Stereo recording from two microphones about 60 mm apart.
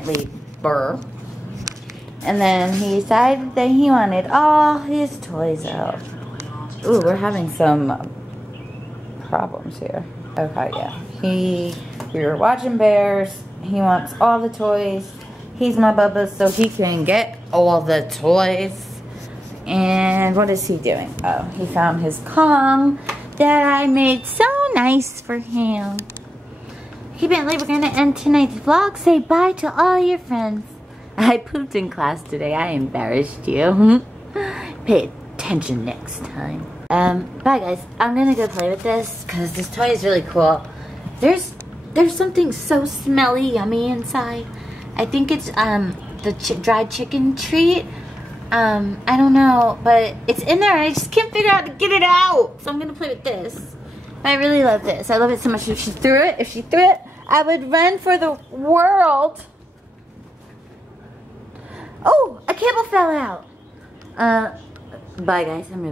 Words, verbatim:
labor. And then he decided that he wanted all his toys out. Ooh, we're having some problems here. Okay, yeah. He, we were watching bears. He wants all the toys. He's my Bubba, so he can get all the toys. And what is he doing? Oh, he found his Kong that I made so nice for him. Okay, Bentley, we're going to end tonight's vlog. Say bye to all your friends. I pooped in class today. I embarrassed you. Pay attention next time. Um, bye guys. I'm gonna go play with this because this toy is really cool. There's there's something so smelly, yummy inside. I think it's um the ch dried chicken treat. Um, I don't know, but it's in there. I just can't figure out to get it out. So I'm gonna play with this. I really love this. I love it so much. If she threw it, if she threw it, I would run for the world. Oh, a cable fell out. Uh, bye guys. I'm really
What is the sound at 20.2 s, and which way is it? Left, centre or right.
A woman's voice, right.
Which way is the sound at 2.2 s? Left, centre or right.
Centre.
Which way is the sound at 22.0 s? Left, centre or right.
Right.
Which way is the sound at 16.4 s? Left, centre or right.
Right.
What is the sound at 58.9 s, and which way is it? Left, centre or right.
Speech, right.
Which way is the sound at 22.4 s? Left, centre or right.
Centre.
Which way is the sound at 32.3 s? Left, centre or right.
Centre.